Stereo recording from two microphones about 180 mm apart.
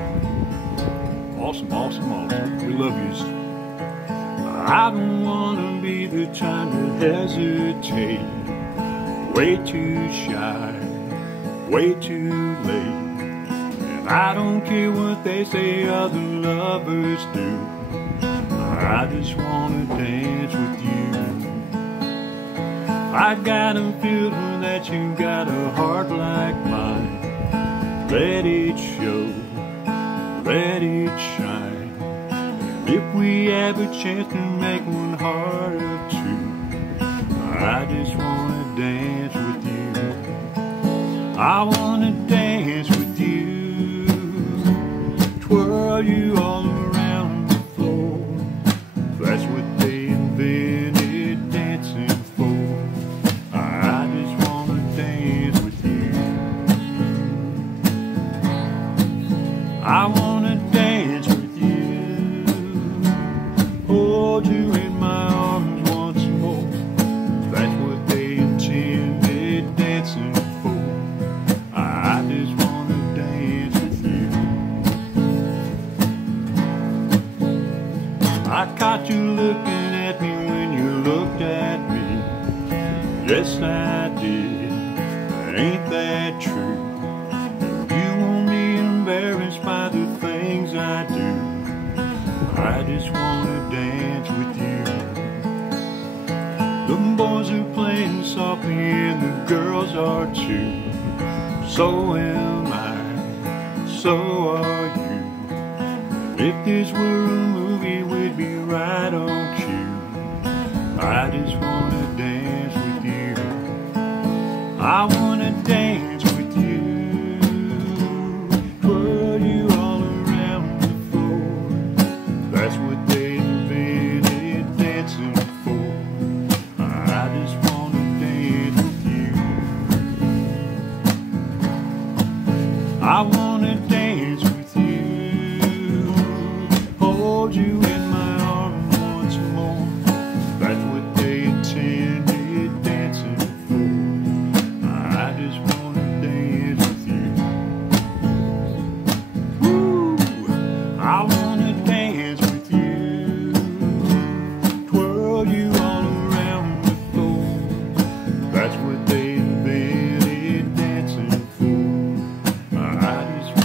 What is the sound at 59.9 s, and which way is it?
Music, 10° right (ahead or behind).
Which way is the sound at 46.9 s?
10° right (ahead or behind).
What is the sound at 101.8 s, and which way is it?
Music, 10° right (ahead or behind).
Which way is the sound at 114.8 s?
5° right (ahead or behind).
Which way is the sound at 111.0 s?
10° right (ahead or behind).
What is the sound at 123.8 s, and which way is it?
Music, 5° right (ahead or behind).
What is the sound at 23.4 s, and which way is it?
Music, 10° right (ahead or behind).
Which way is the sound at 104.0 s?
5° right (ahead or behind).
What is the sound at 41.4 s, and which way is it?
Music, 10° right (ahead or behind).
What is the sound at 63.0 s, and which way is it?
Music, 20° right (ahead or behind).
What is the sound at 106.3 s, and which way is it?
Music, 5° right (ahead or behind).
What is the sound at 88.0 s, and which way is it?
Music, 5° right (ahead or behind).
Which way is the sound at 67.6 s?
5° right (ahead or behind).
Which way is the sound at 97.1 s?
5° right (ahead or behind).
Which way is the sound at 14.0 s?
10° right (ahead or behind).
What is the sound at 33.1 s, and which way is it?
Music, 10° right (ahead or behind).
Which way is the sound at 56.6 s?
15° right (ahead or behind).